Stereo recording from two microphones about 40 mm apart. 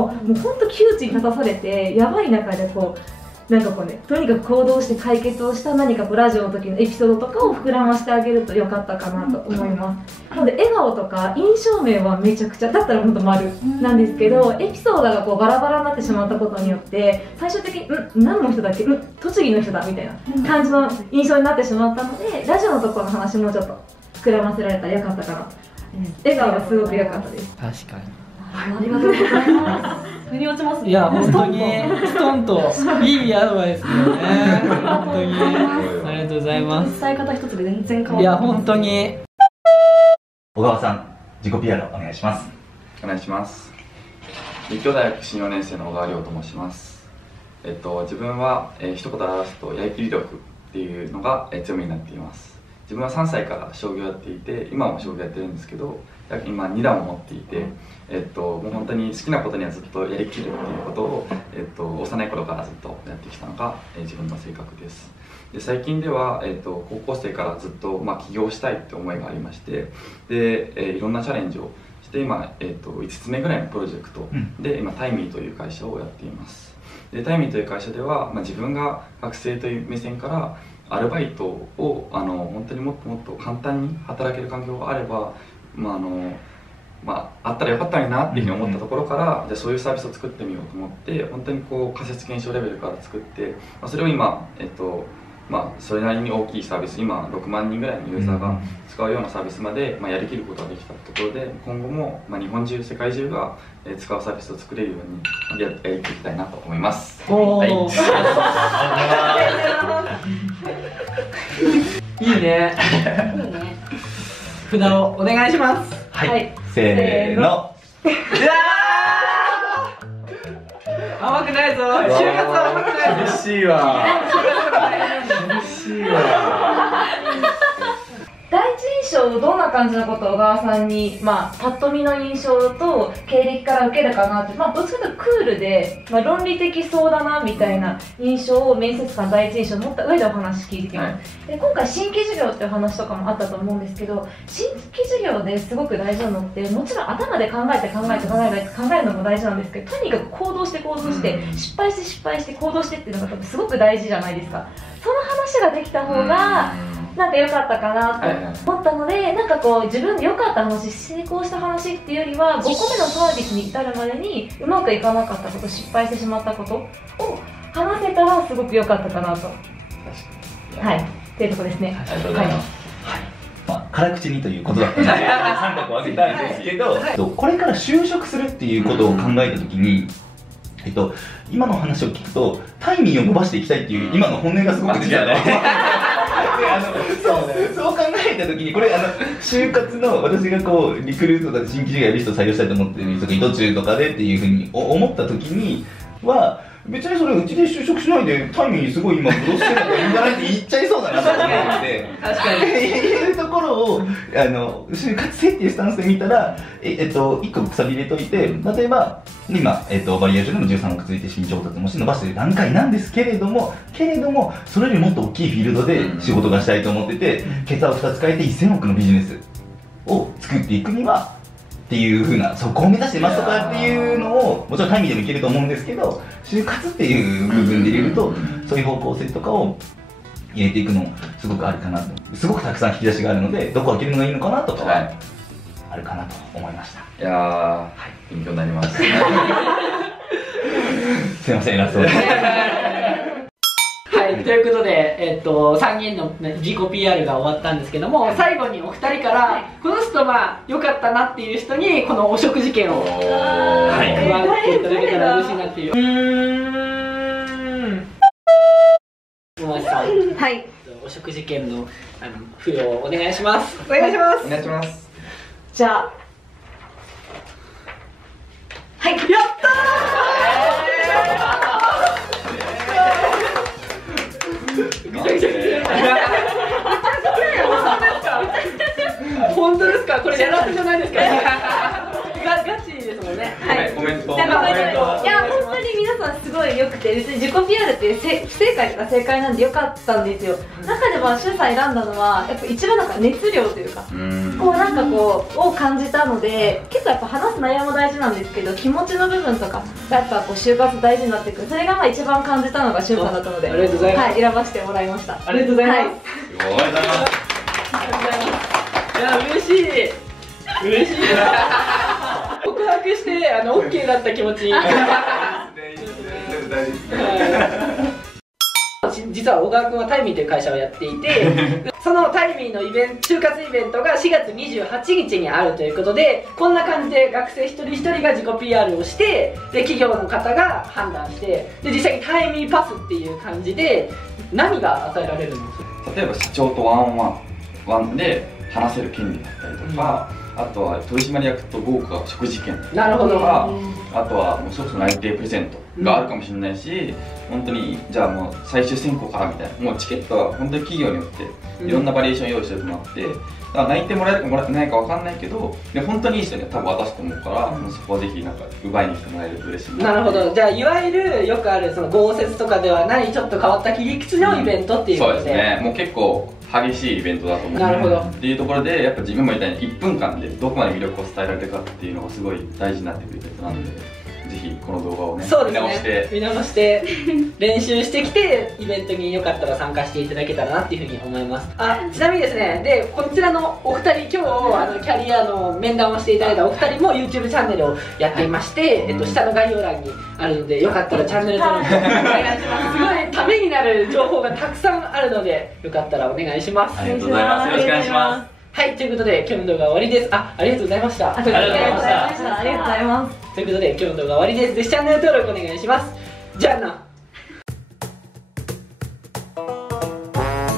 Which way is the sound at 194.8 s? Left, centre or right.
Centre.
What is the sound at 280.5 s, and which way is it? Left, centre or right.
A woman's voice, centre.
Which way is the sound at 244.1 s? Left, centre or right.
Centre.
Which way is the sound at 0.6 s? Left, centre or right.
Centre.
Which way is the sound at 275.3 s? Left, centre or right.
Centre.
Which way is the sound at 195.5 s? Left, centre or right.
Centre.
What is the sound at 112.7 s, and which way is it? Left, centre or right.
Music, centre.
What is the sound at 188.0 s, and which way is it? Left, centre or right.
Chuckle, centre.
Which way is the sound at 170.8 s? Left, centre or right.
Centre.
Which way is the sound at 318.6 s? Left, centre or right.
Centre.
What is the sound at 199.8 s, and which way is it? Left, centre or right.
Speech, centre.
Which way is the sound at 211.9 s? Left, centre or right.
Centre.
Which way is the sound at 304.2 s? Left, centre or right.
Centre.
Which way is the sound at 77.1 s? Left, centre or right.
Centre.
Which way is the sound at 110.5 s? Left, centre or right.
Centre.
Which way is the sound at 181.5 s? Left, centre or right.
Centre.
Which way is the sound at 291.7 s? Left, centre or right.
Centre.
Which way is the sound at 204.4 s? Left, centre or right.
Left.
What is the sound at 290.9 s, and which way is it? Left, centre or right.
Music, centre.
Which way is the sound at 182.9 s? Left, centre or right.
Centre.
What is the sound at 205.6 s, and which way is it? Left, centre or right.
Speech, centre.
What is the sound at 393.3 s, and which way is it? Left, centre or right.
A woman's voice, centre.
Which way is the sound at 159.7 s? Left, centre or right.
Centre.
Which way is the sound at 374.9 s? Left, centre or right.
Centre.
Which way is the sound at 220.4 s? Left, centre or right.
Centre.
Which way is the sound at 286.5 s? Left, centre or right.
Centre.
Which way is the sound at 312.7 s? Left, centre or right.
Centre.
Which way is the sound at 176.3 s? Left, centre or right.
Centre.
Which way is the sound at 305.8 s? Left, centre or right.
Centre.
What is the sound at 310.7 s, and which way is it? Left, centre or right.
Speech, centre.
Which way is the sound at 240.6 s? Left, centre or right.
Centre.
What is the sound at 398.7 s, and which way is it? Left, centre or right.
A woman's voice, centre.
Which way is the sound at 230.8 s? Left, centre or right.
Centre.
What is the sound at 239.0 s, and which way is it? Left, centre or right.
Chuckle, centre.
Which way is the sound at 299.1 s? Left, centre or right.
Centre.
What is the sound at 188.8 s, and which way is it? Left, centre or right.
Speech, centre.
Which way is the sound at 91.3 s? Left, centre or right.
Centre.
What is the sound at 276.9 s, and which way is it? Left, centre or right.
Chatter, centre.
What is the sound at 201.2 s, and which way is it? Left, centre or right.
Speech, centre.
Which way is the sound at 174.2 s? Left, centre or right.
Centre.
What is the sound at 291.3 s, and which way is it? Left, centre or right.
A woman's voice, centre.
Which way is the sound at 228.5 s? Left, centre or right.
Centre.